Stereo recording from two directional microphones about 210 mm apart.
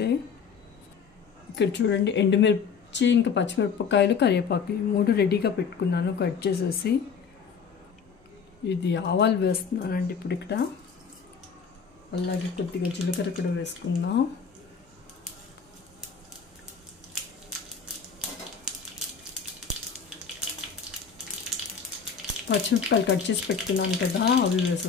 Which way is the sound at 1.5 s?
55° left (ahead or behind).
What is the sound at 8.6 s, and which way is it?
Speech, 55° left (ahead or behind).